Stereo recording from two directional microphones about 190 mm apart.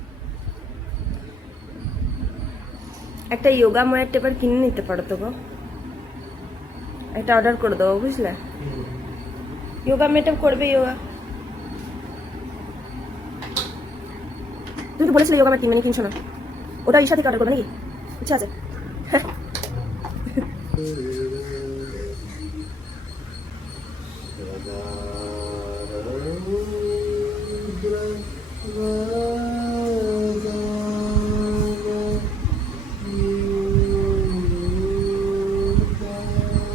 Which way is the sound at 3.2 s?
15° right (ahead or behind).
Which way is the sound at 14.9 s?
15° right (ahead or behind).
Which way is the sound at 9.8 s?
15° right (ahead or behind).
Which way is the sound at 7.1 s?
15° right (ahead or behind).